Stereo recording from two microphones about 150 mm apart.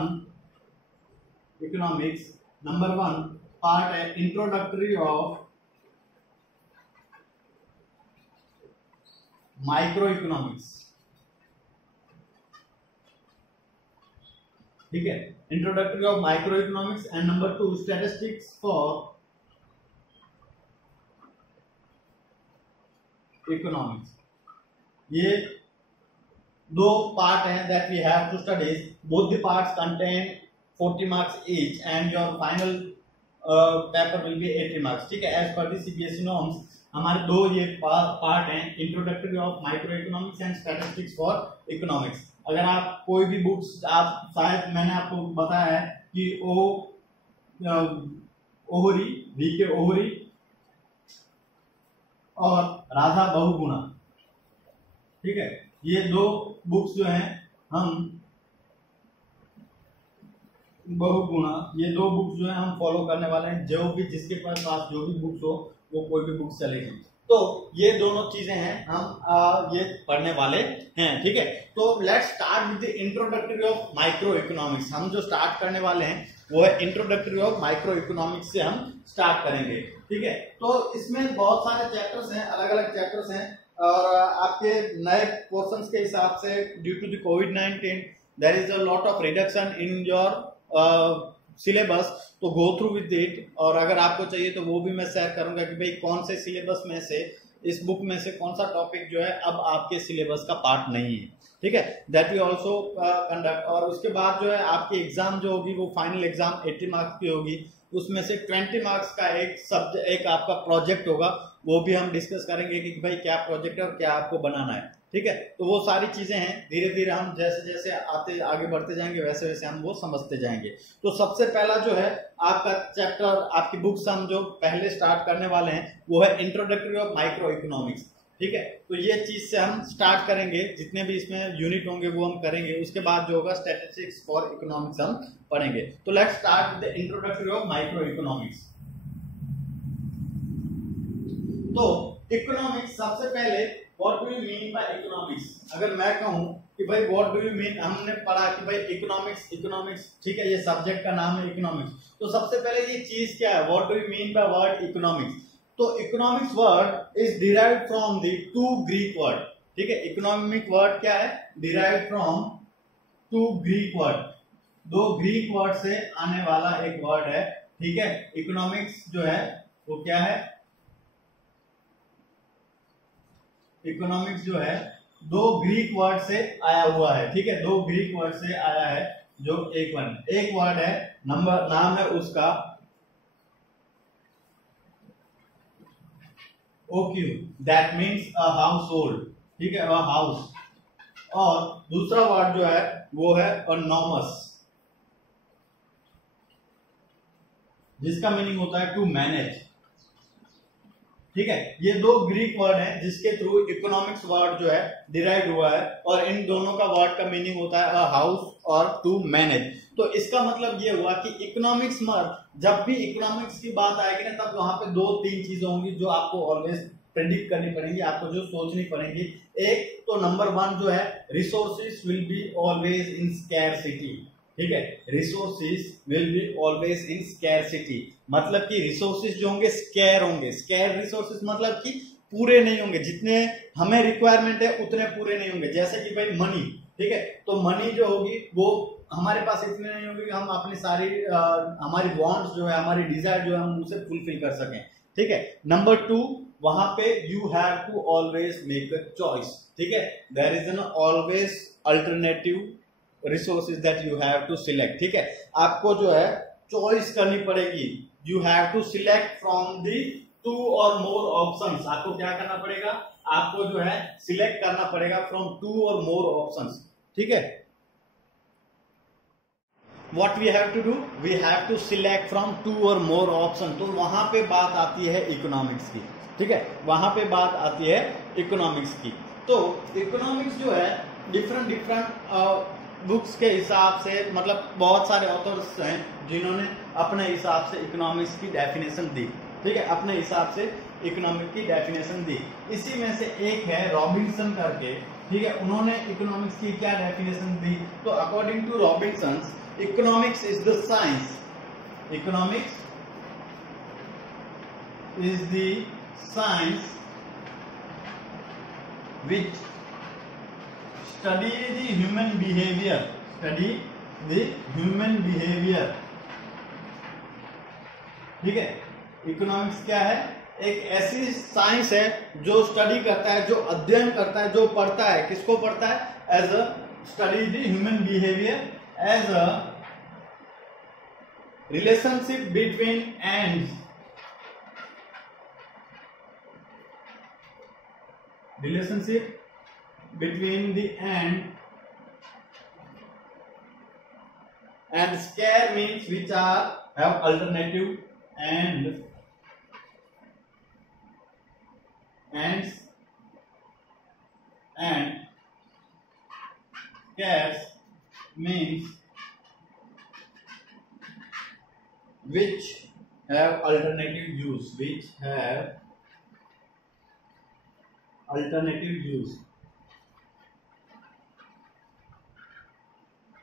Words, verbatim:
economics. Number one, part uh, introductory of microeconomics. ठीक है, introductory of microeconomics. And number two, statistics for economics. ये दो part हैं that we have to study. Both the parts contain forty marks each, and your final uh, paper will be eighty marks. ठीक है, as per the C B S E norms हमारे दो ये part हैं, introductory of micro economics and statistics for economics. अगर आप कोई भी बुक्स, आप शायद मैंने आपको बताया है कि ओ ओहरी, वी के ओहरी और राधा बहुगुणा, ठीक है, ये दो बुक्स जो हैं हम बहुगुणा, ये दो बुक्स जो हैं हम फॉलो करने वाले हैं. जो भी जिसके पास पास जो भी बुक्स हो वो कोई भी बुक्स चलेगी. तो ये दोनों चीजें हैं हम आ, ये पढ़ने वाले हैं. ठीक है, तो let's start with the introductory of micro economics. हम जो स्टार्ट करने वाले हैं वो है इंट्रोडक्टरी ऑफ माइक्रो इकोनॉमिक्स से हम स्टार्ट करेंगे. ठीक है, तो इसमें बहुत सारे चैप्टर्स हैं, अलग अलग चैप्टर्स हैं, और आपके नए पोर्शंस के हिसाब से due to the Covid nineteen there is a lot of reduction in your syllabus, तो गो थ्रू विद इट. और अगर आपको चाहिए तो वो भी मैं शेयर करूंगा कि भाई कौन से सिलेबस में से, इस बुक में से कौन सा टॉपिक जो है अब आपके सिलेबस का पार्ट नहीं है. ठीक है, दैट वी आल्सो कंडक्ट. और उसके बाद जो है आपकी एग्जाम जो होगी वो फाइनल एग्जाम अस्सी मार्क्स की होगी. उसमें से बीस मार्क्स का एक सब्जेक्ट, एक आपका प्रोजेक्ट होगा, वो भी हम डिस्कस करेंगे कि भाई क्या प्रोजेक्ट है और क्या आपको बनाना है. ठीक है, तो वो सारी चीजें हैं, धीरे धीरे हम जैसे जैसे आते आगे बढ़ते जाएंगे वैसे वैसे हम वो समझते जाएंगे. तो सबसे पहला जो है आपका चैप्टर, आपकी बुक्स हम जो पहले स्टार्ट करने वाले हैं वो है इंट्रोडक्टरी ऑफ माइक्रो इकोनॉमिक्स. ठीक है, तो ये चीज से हम स्टार्ट करेंगे, जितने भी इसमें यूनिट होंगे वो हम करेंगे. उसके बाद जो होगा स्टैटिस्टिक्स फॉर इकोनॉमिक्स हम पढ़ेंगे. तो let's start with the introductory of micro economics. तो इकोनॉमिक्स, सबसे पहले what do you mean by economics. अगर मैं कहूं कि भाई व्हाट डू यू मीन, हमने पढ़ा कि भाई इकोनॉमिक्स, इकोनॉमिक्स ठीक है, ये सब्जेक्ट का नाम है इकोनॉमिक्स. तो सबसे पहले ये चीज क्या है, what do you mean by word economics. तो economics word is derived from the two Greek word. ठीक है, इकोनॉमिक वर्ड क्या है, derived from to Greek word. दो ग्रीक वर्ड से आने वाला एक वर्ड है. ठीक है, इकोनॉमिक्स जो है वो क्या है, इकोनॉमिक्स जो है दो ग्रीक वर्ड से आया हुआ है. ठीक है, दो ग्रीक वर्ड से आया है. जो एक वर्ड एक वर्ड है, नंबर नाम है उसका OQ, that means a house hold. ठीक है, अ हाउस. और दूसरा वर्ड जो है वो है अ नॉमस. जिसका मीनिंग होता है टू मैनेज। ठीक है, ये दो ग्रीक वर्ड हैं जिसके थ्रू इकोनॉमिक्स वर्ड जो है डिराइव हुआ है, और इन दोनों का वर्ड का मीनिंग होता है अ हाउस और टू मैनेज। तो इसका मतलब ये हुआ कि इकोनॉमिक्स में जब भी इकोनॉमिक्स की बात आएगी ना, तब वहां पे दो तीन चीजें होंगी जो आपको ऑलवेज प्रेडिक्ट करनी पड़ेगी, आपको जो सोचनी पड़ेगी। एक तो नंबर वन जो है, resources will be always in scarcity. ठीक है, resources will be always in scarcity, मतलब कि रिसोर्सेज जो होंगे स्कैर होंगे। स्कैर रिसोर्सेज मतलब कि पूरे नहीं होंगे, जितने हमें रिक्वायरमेंट है उतने पूरे नहीं होंगे। जैसे कि भाई मनी, ठीक है, तो मनी जो होगी वो हमारे पास इतने नहीं होंगे कि हम अपनी सारी आ, हमारी वांट्स जो है, हमारी डिजायर जो है, हम उसे फुलफिल कर सकें। ठीक है, नंबर टू, वहां पे you have to always make a choice. ठीक है, there is an always alternative resources that you have to select. ठीक है, आपको जो है चॉइस करनी पड़ेगी। You have to select from the to और मोर ऑप्शंस। आपको क्या करना पड़ेगा, आपको जो है सिलेक्ट करना पड़ेगा फ्रॉम टू और मोर ऑप्शंस। ठीक है, What we have to do? We have to select from two or more options। तो वहां पे बात आती है इकोनॉमिक्स की। ठीक है, वहां पे बात आती है इकोनॉमिक्स की। तो इकोनॉमिक्स जो है डिफरेंट डिफरेंट बुक्स के हिसाब से, मतलब बहुत सारे ऑथर्स हैं जिन्होंने अपने हिसाब से इकोनॉमिक्स की डेफिनेशन दी। ठीक है, अपने हिसाब से इकोनॉमिक्स की डेफिनेशन दी। इसी में से एक है रॉबिन्सन करके। ठीक है, उन्होंने इकोनॉमिक्स की क्या डेफिनेशन दी? तो according to Robinson, economics is the science economics is the science which study the human behavior study the human behavior। ठीक है, इकोनॉमिक्स क्या है? एक ऐसी साइंस है जो स्टडी करता है, जो अध्ययन करता है, जो पढ़ता है। किसको पढ़ता है? As a study the human behaviour as a relationship between ends relationship between the end and scare means which are have alternative and ends and scares means which have alternative use which have alternative use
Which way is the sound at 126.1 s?
45° right (ahead or behind).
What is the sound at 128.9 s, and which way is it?
Speech, 60° right (ahead or behind).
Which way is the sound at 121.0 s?
50° right (ahead or behind).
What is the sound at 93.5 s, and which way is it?
Speech, 45° right (ahead or behind).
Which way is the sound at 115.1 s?
50° right (ahead or behind).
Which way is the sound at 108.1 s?
45° right (ahead or behind).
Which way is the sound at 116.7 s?
50° right (ahead or behind).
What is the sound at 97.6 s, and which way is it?
Speech, 45° right (ahead or behind).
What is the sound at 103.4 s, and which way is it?
Speech, 50° right (ahead or behind).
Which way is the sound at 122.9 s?
40° right (ahead or behind).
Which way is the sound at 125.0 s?
65° right (ahead or behind).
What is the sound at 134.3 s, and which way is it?
Speech, 90° right.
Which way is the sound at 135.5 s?
60° right (ahead or behind).